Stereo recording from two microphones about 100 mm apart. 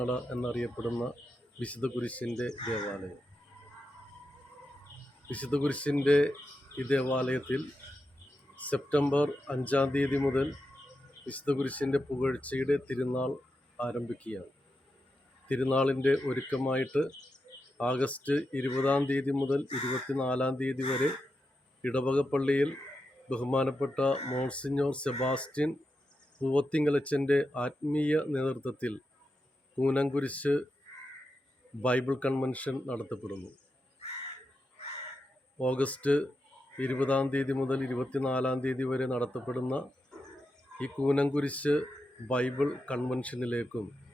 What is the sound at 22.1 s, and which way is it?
Speech, 10° left (ahead or behind).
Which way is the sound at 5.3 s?
15° left (ahead or behind).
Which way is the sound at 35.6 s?
15° left (ahead or behind).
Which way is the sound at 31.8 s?
15° left (ahead or behind).